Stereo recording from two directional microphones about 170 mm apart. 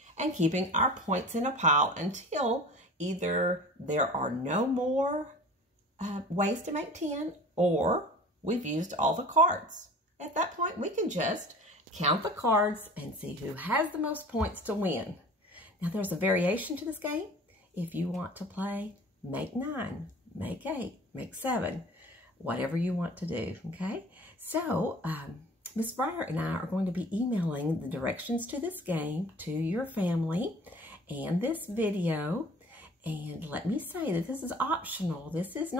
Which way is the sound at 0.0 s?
45° right (ahead or behind).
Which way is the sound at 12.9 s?
10° right (ahead or behind).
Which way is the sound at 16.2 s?
10° right (ahead or behind).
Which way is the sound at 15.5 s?
10° right (ahead or behind).